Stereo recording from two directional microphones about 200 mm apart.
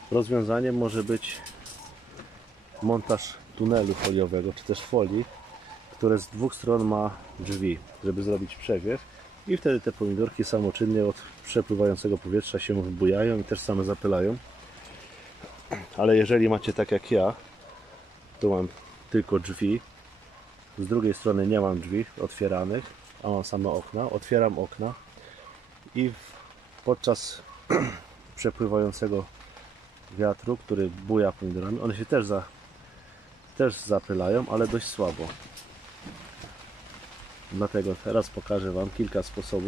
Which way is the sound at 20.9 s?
10° right (ahead or behind).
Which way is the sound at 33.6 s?
10° right (ahead or behind).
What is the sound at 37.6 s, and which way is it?
Speech, 5° right (ahead or behind).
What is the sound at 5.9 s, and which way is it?
Speech, 15° right (ahead or behind).